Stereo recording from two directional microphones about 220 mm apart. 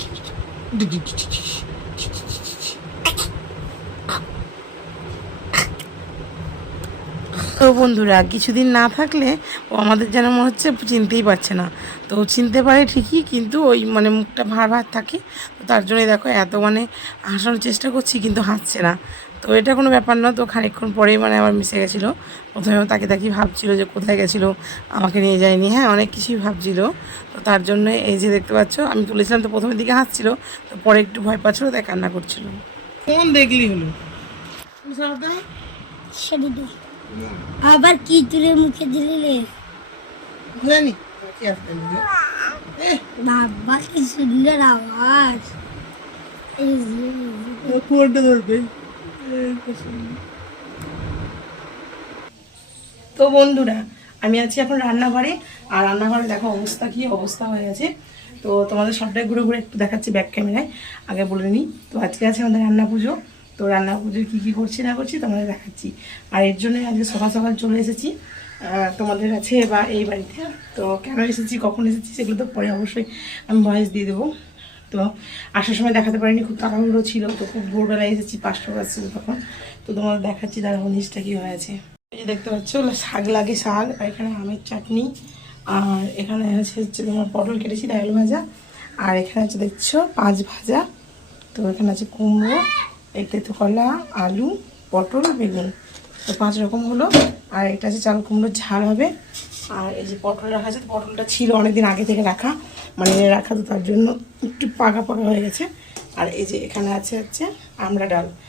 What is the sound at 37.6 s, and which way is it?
Speech, 55° left (ahead or behind).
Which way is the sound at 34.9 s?
45° left (ahead or behind).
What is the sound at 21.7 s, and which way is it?
Speech, 10° right (ahead or behind).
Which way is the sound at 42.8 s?
45° left (ahead or behind).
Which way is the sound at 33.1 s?
50° left (ahead or behind).